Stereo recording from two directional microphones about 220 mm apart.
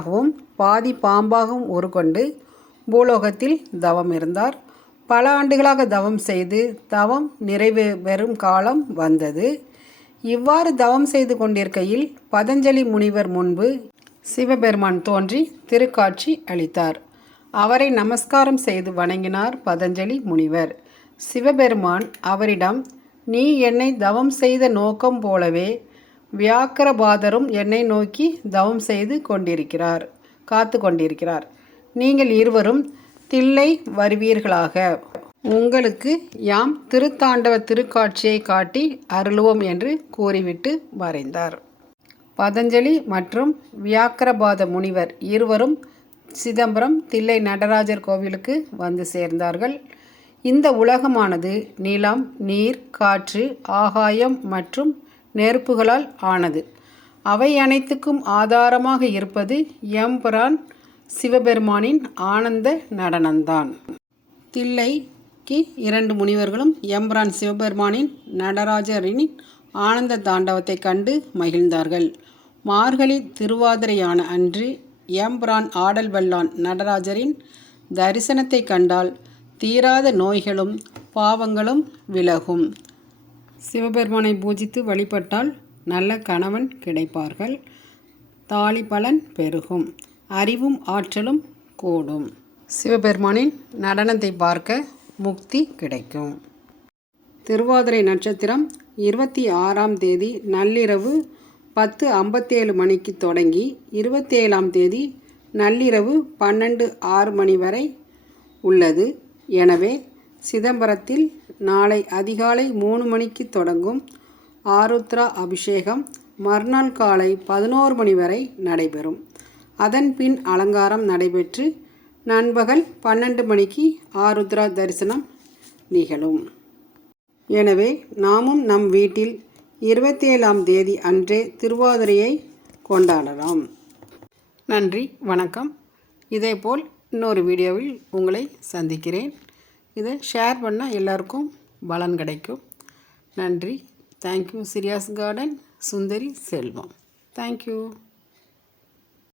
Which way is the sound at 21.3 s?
Centre (ahead or behind).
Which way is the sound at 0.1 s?
Centre (ahead or behind).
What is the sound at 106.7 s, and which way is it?
A woman's voice, 55° left (ahead or behind).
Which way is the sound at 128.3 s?
70° left (ahead or behind).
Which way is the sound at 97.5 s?
55° left (ahead or behind).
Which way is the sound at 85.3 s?
15° left (ahead or behind).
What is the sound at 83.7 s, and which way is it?
Speech, 10° left (ahead or behind).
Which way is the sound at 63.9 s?
Centre (ahead or behind).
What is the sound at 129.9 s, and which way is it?
Speech, 70° left (ahead or behind).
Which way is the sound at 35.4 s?
10° left (ahead or behind).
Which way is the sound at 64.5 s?
5° left (ahead or behind).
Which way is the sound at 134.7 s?
5° left (ahead or behind).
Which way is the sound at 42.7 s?
Centre (ahead or behind).